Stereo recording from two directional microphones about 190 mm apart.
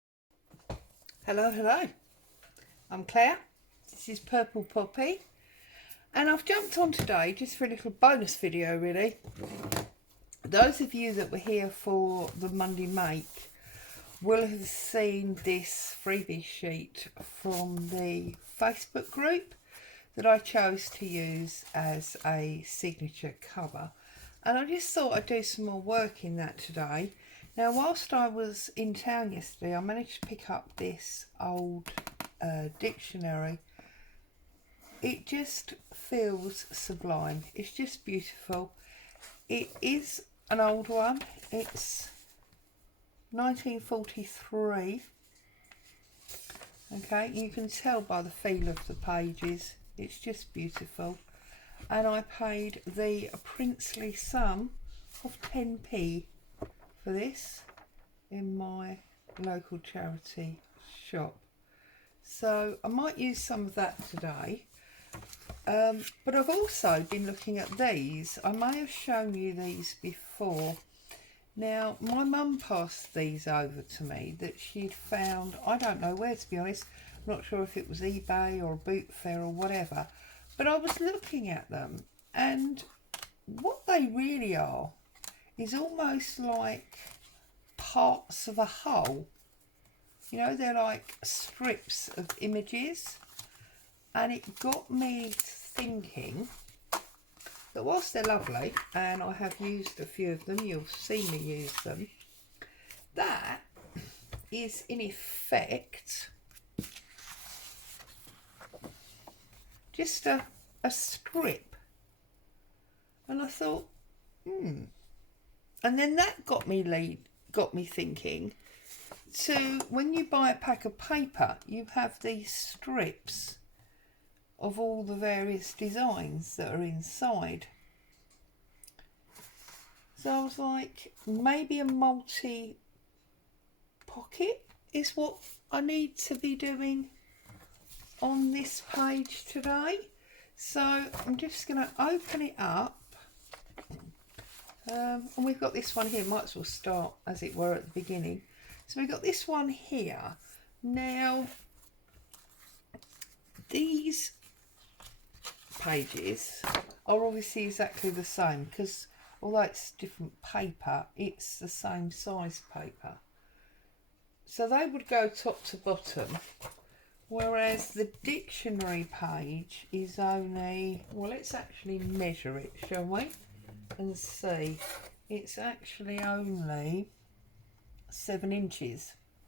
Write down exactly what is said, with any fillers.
Hello, hello. I'm Claire. This is Purple Poppy. And I've jumped on today just for a little bonus video, really. Those of you that were here for the Monday make will have seen this freebie sheet from the Facebook group that I chose to use as a signature cover. And I just thought I'd do some more work in that today. Now, whilst I was in town yesterday, I managed to pick up this old uh, dictionary. It just feels sublime. It's just beautiful. It is an old one. It's nineteen forty-three. Okay, you can tell by the feel of the pages. It's just beautiful. And I paid the princely sum of ten p for this in my local charity shop. So I might use some of that today. Um, but I've also been looking at these. I may have shown you these before. Now, my mum passed these over to me that she'd found, I don't know where, to be honest. I'm not sure if it was eBay or a boot fair or whatever. But I was looking at them, and what they really are is almost like parts of a whole. You know, they're like strips of images. And it got me thinking that whilst they're lovely, and I have used a few of them, you'll see me use them, that is in effect just a, a strip. And I thought, hmm. And then that got me lead, got me thinking, so when you buy a pack of paper, you have these strips of all the various designs that are inside. So I was like, maybe a multi pocket is what I need to be doing on this page today. So I'm just going to open it up. Um, and we've got this one here, might as well start as it were at the beginning. So we've got this one here. Now, these pages are obviously exactly the same, because although it's different paper, it's the same size paper. So they would go top to bottom, whereas the dictionary page is only, well, let's actually measure it, shall we? And see, it's actually only seven inches.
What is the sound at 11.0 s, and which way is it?
Speech, 40° left (ahead or behind).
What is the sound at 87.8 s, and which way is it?
Speech, 40° left (ahead or behind).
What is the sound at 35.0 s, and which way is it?
Speech, 45° left (ahead or behind).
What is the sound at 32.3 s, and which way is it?
Speech, 45° left (ahead or behind).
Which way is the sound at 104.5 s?
45° left (ahead or behind).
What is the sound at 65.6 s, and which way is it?
Speech, 45° left (ahead or behind).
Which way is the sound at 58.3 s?
35° left (ahead or behind).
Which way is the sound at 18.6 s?
40° left (ahead or behind).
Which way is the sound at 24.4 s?
45° left (ahead or behind).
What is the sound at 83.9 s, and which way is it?
Speech, 40° left (ahead or behind).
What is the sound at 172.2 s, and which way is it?
Speech, 45° left (ahead or behind).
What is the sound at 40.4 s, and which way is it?
Speech, 40° left (ahead or behind).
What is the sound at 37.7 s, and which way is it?
Speech, 40° left (ahead or behind).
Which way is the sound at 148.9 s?
45° left (ahead or behind).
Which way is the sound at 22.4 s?
40° left (ahead or behind).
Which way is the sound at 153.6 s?
35° left (ahead or behind).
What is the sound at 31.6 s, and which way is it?
Speech, 15° left (ahead or behind).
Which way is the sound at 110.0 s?
40° left (ahead or behind).